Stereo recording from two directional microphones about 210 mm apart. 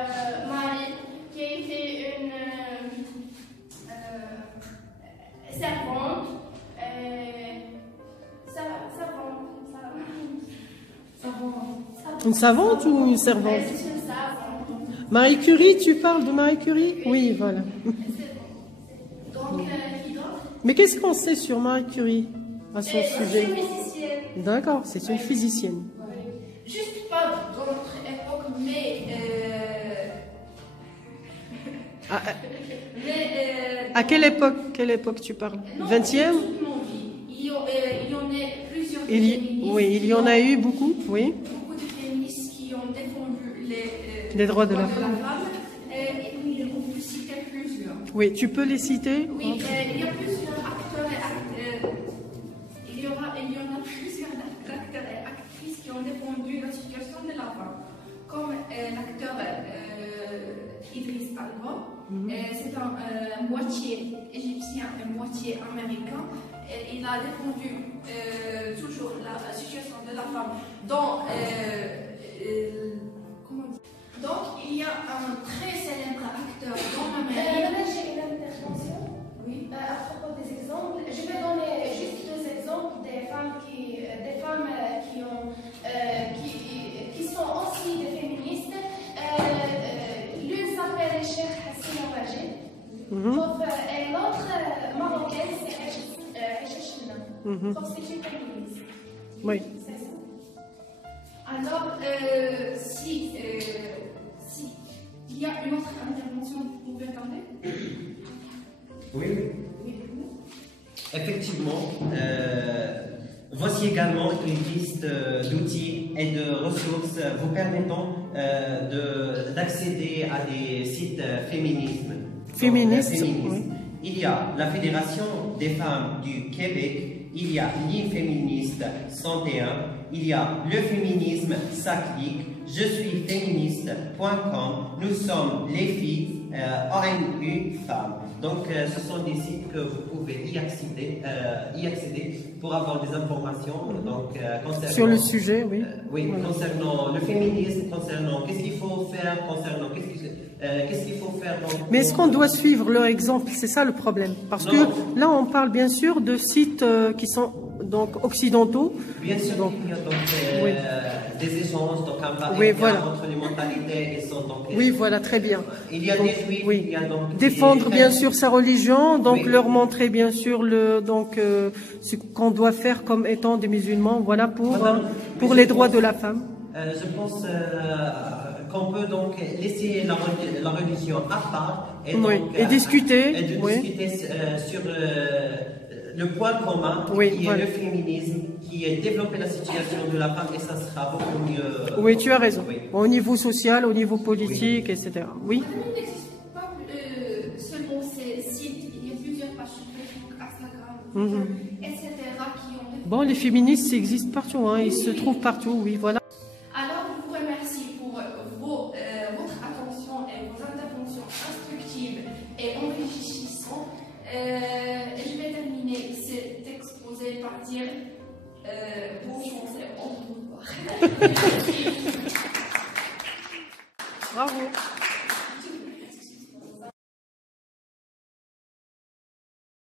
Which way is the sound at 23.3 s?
20° left (ahead or behind).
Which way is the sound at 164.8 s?
15° left (ahead or behind).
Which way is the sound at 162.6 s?
10° left (ahead or behind).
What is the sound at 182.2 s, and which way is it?
A man's voice, 10° left (ahead or behind).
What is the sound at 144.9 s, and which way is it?
A man's voice, 20° left (ahead or behind).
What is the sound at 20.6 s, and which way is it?
A woman's voice, 20° left (ahead or behind).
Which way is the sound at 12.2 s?
20° left (ahead or behind).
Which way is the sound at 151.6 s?
15° left (ahead or behind).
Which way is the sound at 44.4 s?
5° left (ahead or behind).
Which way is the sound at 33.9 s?
Centre (ahead or behind).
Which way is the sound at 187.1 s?
10° left (ahead or behind).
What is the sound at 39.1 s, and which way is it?
A woman's voice, centre (ahead or behind).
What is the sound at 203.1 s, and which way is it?
Speech, centre (ahead or behind).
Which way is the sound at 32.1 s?
Centre (ahead or behind).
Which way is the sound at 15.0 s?
20° left (ahead or behind).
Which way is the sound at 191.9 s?
10° left (ahead or behind).